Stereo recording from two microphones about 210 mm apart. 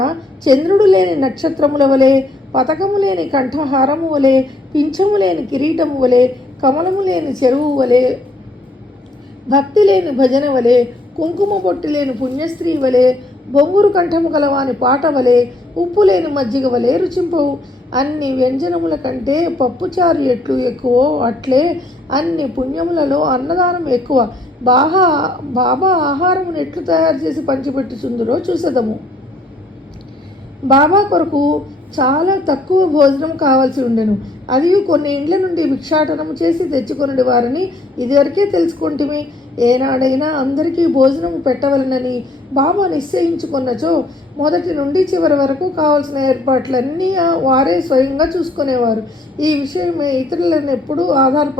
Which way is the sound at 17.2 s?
20° right (ahead or behind).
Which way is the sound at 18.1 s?
15° right (ahead or behind).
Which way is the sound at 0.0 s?
20° right (ahead or behind).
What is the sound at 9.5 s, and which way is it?
A woman's voice, 20° right (ahead or behind).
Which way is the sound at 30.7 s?
20° right (ahead or behind).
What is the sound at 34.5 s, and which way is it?
A woman's voice, 20° right (ahead or behind).